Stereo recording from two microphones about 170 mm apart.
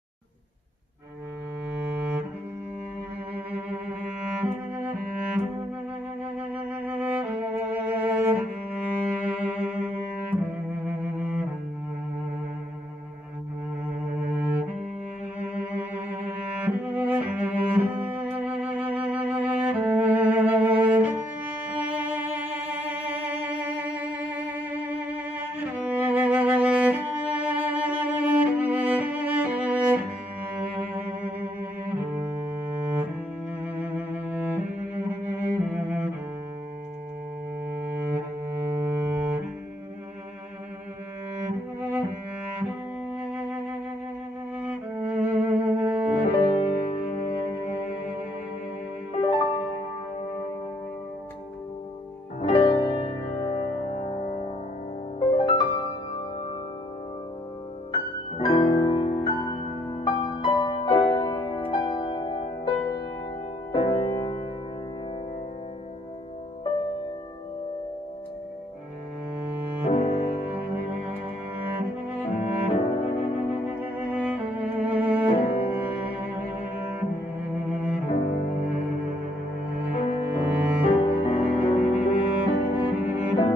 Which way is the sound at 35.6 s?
5° right (ahead or behind).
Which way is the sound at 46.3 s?
40° left (ahead or behind).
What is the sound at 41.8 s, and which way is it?
Cello, 10° right (ahead or behind).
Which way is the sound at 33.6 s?
10° right (ahead or behind).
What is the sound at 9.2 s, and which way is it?
Cello, 5° right (ahead or behind).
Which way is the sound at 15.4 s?
10° right (ahead or behind).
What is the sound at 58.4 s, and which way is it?
Music, 25° left (ahead or behind).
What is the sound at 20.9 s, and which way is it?
Music, 10° right (ahead or behind).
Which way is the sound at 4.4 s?
10° right (ahead or behind).